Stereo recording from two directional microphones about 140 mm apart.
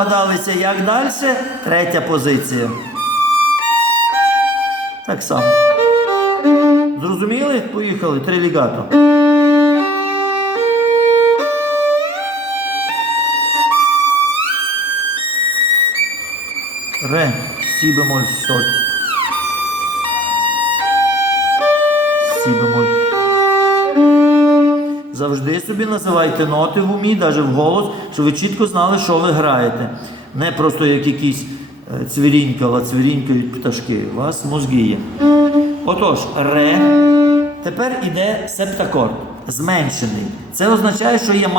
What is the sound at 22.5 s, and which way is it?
Speech, 50° right (ahead or behind).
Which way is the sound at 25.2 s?
35° right (ahead or behind).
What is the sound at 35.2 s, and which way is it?
Music, 30° right (ahead or behind).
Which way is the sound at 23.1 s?
15° right (ahead or behind).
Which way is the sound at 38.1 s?
55° right (ahead or behind).